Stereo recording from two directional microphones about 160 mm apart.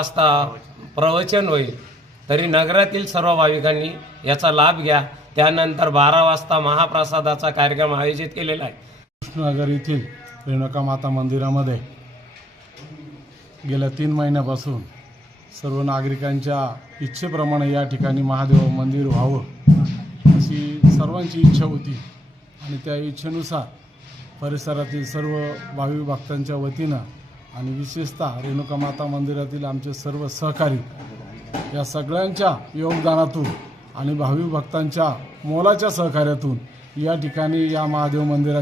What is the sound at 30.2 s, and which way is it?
A man's voice, 45° right (ahead or behind).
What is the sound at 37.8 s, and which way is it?
A man's voice, 15° right (ahead or behind).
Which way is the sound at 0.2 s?
35° right (ahead or behind).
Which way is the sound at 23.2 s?
25° right (ahead or behind).